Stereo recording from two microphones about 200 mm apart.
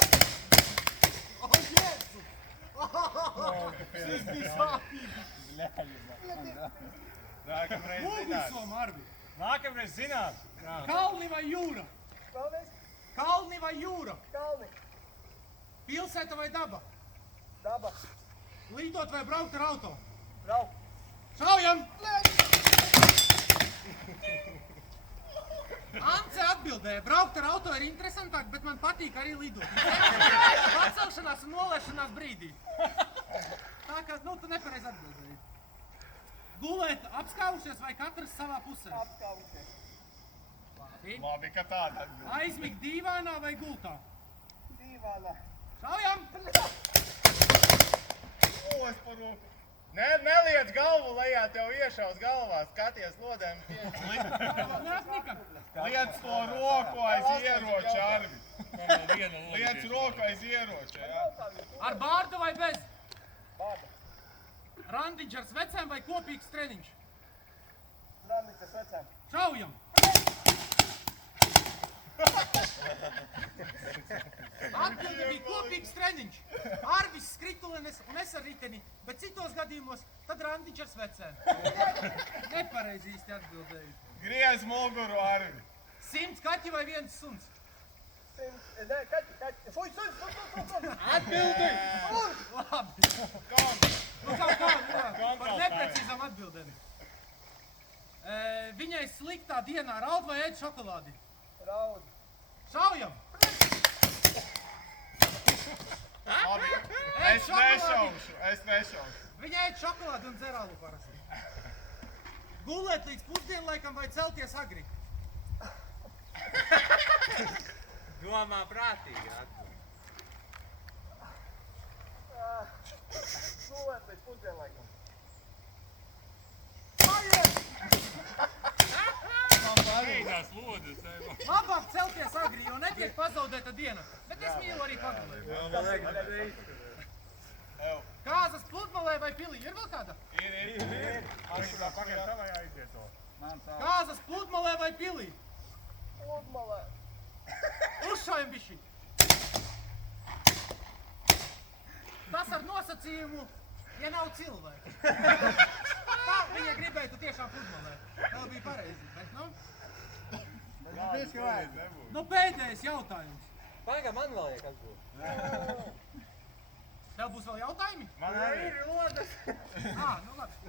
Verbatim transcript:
O Jezu! O, wszyscy sami! Mūgusam, Arvi! Nākamreiz zināt! Kalni vai jūra? Kalni vai jūra? Kalni. Pilsēta vai daba? Daba. Lidot vai braukt ar auto? Braukt. Šaujam! Ance atbildēja, braukt ar auto ir interesantāk, bet man patīk arī lidot. Atcelšanās un nolaišanās brīdī. Tā kā, nu, tu nepareiz atbildēji. Gulēt apskāvušies vai katrs savā pusē? Apskāvušies. Labi. Labi, ka tāda atbildēja. Aizmigt dīvānā vai gultā? Dīvānā. Šaujam! O, es paru... Ne, neliec galvu lejā, tev iešaus galvā, skaties lodēm tieši. Liec to roku aiz ieroča, Arvi. Liec roku aiz ieroča, jā. Ar bārdu vai bez? Bārda. Randiņš ar svecēm vai kopīgs treniņš? Randiņš ar svecēm. Šaujam! Atbilde bija kopīgs treniņš. Arvis skritulenes un es ar riteni, bet citos gadījumos tad randiņš ar svecēm. Nepareizi īsti atbildēju. Griez muguru, Arvi. Simts kaķi vai viens suns? Simts, ne, kaķi, kaķi. Fuj, suns, suns, suns, suns. Atbildi. Suns. Labi. Kā? Nu kā, kā, jā. Par neprecīzām atbildēm. Viņai sliktā dienā raud vai ēd šokolādi? Raud. Šaujam! Labi, es nešaušu, es nešaušu. Viņa ēd šokolādi un dzer alu parasti. Gulēt līdz pusdienlaikam vai celties agri? Domā prātīgi atbild. Gulēt līdz pusdienlaikam. Beidās lodas. Labāk celties agri, jo netiek pazaudēta diena. Bet es mīlu arī pagulēt. Kāzas pludmalē vai pilī? Ir vēl kāda? Ir, ir, ir. Pagaid, tavai aizvieto. Kāzas pludmalē vai pilī? Pludmalē. Uzšaujam bišķi. Tas ar nosacījumu, ja nav cilvēki. Tā viņa gribētu tiešām pludmalē. Tev bija pareizi, bet nu... Nu pēdējais jautājums. Pagā, man vēl ir kas būs. Tev būs vēl jautājumi? Man arī ir lodas. Ā, nu labi.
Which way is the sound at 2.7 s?
15° left (ahead or behind).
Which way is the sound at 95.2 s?
75° left (ahead or behind).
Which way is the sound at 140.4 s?
25° left (ahead or behind).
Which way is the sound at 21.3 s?
30° left (ahead or behind).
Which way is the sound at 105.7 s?
50° left (ahead or behind).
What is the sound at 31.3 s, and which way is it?
Speech, 20° left (ahead or behind).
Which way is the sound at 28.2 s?
25° left (ahead or behind).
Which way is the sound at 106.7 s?
60° left (ahead or behind).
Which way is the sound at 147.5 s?
75° left (ahead or behind).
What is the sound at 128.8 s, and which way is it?
Whip, 70° left (ahead or behind).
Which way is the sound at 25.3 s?
75° left (ahead or behind).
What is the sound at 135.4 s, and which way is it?
Speech, 85° left.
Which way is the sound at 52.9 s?
90° left.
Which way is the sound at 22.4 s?
50° left (ahead or behind).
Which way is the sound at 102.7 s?
20° left (ahead or behind).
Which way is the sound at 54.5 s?
25° right (ahead or behind).